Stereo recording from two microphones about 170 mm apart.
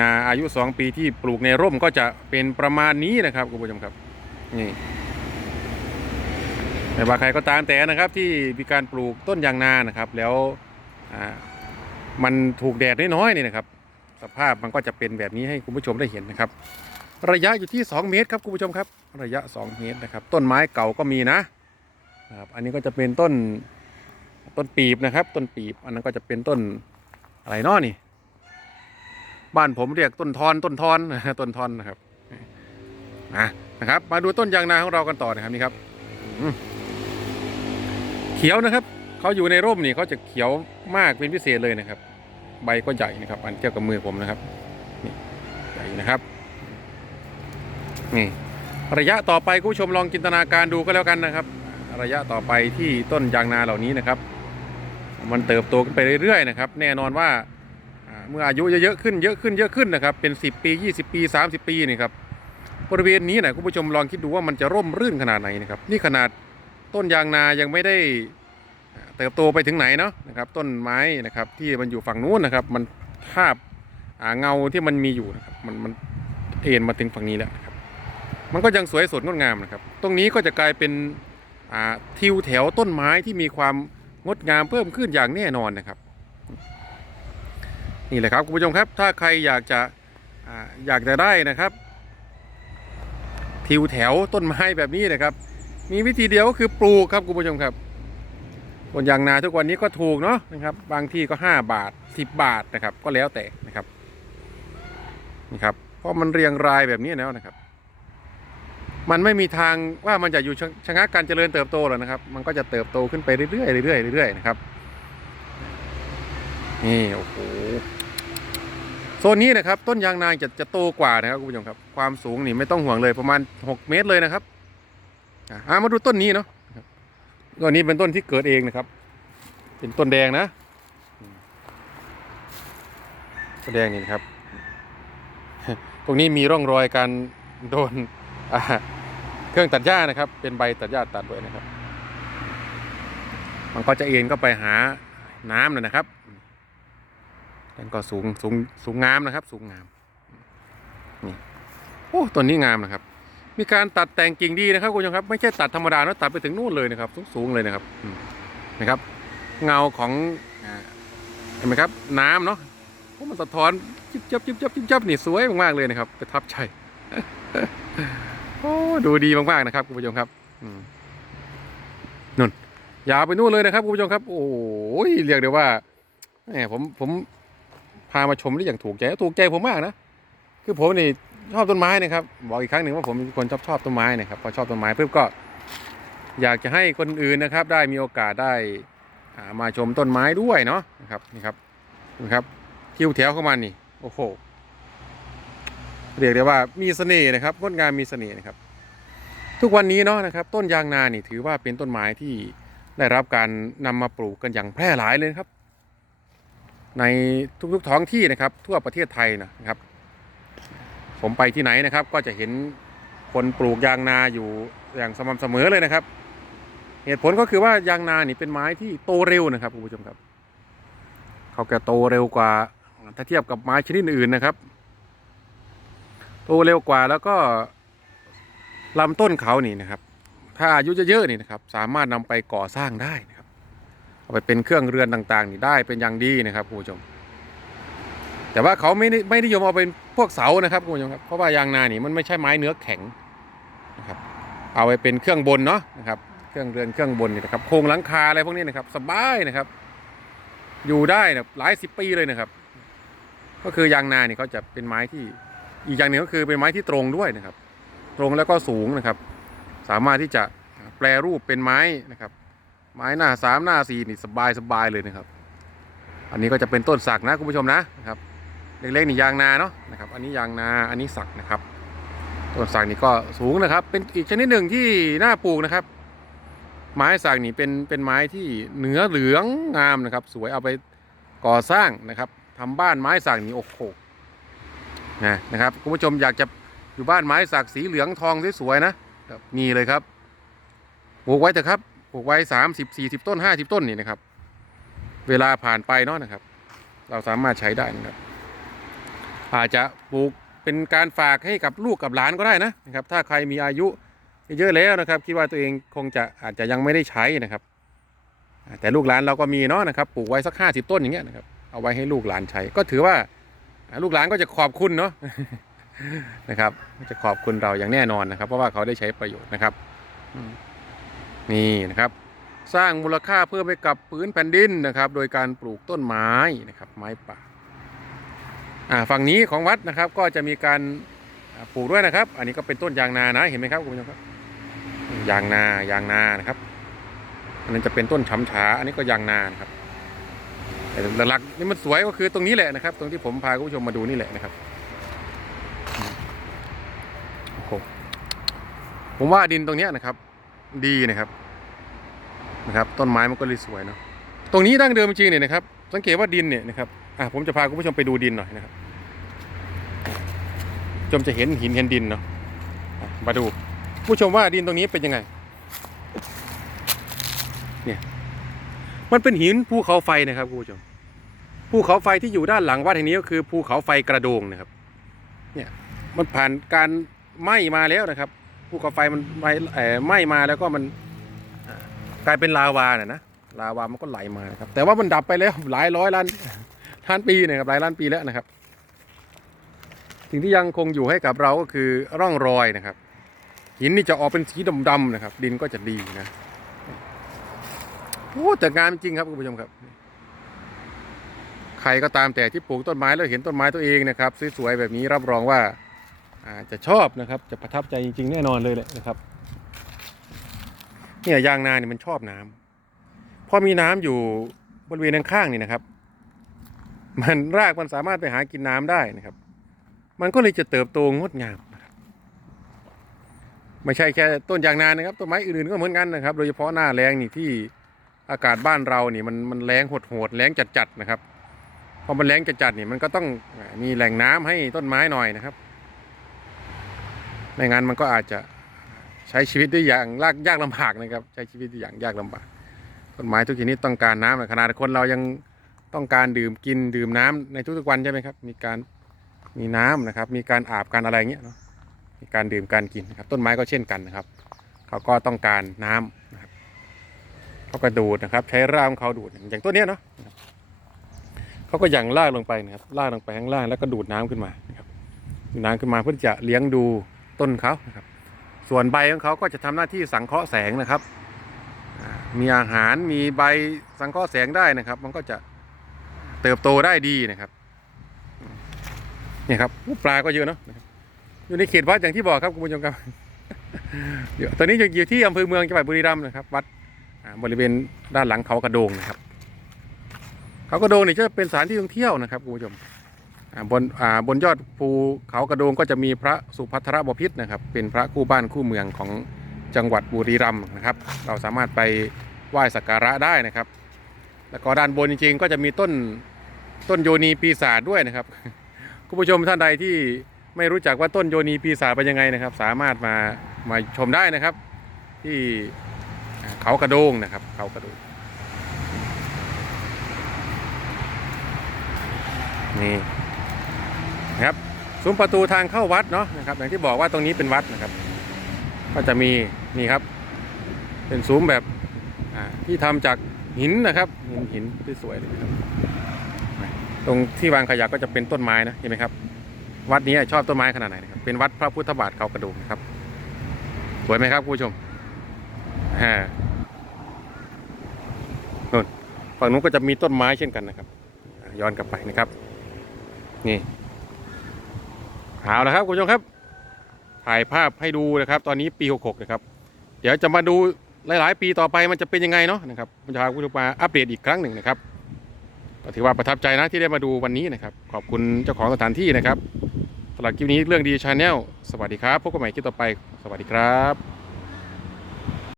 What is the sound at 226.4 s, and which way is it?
Speech, 10° right (ahead or behind).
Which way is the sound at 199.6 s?
15° right (ahead or behind).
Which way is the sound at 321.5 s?
20° right (ahead or behind).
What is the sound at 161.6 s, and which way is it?
Speech, 5° right (ahead or behind).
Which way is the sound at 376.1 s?
15° right (ahead or behind).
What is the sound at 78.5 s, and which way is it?
Speech, 10° right (ahead or behind).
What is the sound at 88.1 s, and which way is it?
Speech, 15° right (ahead or behind).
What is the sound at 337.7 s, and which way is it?
Speech, 15° right (ahead or behind).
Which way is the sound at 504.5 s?
25° right (ahead or behind).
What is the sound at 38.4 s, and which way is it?
Speech, 10° right (ahead or behind).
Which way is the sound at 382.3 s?
15° right (ahead or behind).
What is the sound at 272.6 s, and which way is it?
Speech, 20° right (ahead or behind).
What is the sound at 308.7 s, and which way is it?
Speech, 10° right (ahead or behind).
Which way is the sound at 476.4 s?
20° right (ahead or behind).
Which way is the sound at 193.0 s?
15° right (ahead or behind).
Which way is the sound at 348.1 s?
30° right (ahead or behind).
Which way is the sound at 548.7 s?
20° right (ahead or behind).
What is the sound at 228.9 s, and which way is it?
A man's voice, 10° right (ahead or behind).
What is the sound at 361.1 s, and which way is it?
Speech, 15° right (ahead or behind).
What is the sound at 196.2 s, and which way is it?
Speech, 15° right (ahead or behind).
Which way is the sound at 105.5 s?
10° right (ahead or behind).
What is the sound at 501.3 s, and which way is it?
Speech, 15° right (ahead or behind).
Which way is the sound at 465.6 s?
15° right (ahead or behind).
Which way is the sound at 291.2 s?
20° right (ahead or behind).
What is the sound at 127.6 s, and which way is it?
Speech, 15° right (ahead or behind).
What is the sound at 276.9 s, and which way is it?
Speech, 20° right (ahead or behind).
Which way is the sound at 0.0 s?
5° right (ahead or behind).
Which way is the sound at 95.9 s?
15° right (ahead or behind).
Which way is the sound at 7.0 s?
10° right (ahead or behind).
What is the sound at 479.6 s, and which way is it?
Speech, 10° right (ahead or behind).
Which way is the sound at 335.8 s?
10° right (ahead or behind).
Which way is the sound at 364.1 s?
15° right (ahead or behind).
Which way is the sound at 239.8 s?
20° right (ahead or behind).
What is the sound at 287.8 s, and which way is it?
Speech, 20° right (ahead or behind).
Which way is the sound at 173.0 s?
15° right (ahead or behind).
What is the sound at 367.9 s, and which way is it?
Speech, 10° right (ahead or behind).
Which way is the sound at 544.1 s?
20° right (ahead or behind).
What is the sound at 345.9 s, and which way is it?
Mechanisms, centre (ahead or behind).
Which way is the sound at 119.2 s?
15° right (ahead or behind).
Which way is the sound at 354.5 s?
25° right (ahead or behind).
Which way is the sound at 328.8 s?
20° right (ahead or behind).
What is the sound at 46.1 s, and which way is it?
Speech, 10° right (ahead or behind).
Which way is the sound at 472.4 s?
15° right (ahead or behind).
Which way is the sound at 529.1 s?
20° right (ahead or behind).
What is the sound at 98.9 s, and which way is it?
Speech, 15° right (ahead or behind).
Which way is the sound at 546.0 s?
20° right (ahead or behind).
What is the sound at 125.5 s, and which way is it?
Speech, 15° right (ahead or behind).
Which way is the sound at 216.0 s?
15° right (ahead or behind).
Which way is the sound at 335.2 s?
10° right (ahead or behind).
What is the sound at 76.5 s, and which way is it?
Speech, 10° right (ahead or behind).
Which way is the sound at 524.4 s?
15° right (ahead or behind).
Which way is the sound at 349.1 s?
20° right (ahead or behind).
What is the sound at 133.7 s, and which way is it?
Speech, 10° right (ahead or behind).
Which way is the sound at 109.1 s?
15° right (ahead or behind).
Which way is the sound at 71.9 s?
10° right (ahead or behind).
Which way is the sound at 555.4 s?
5° right (ahead or behind).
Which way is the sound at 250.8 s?
10° right (ahead or behind).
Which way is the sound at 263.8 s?
20° right (ahead or behind).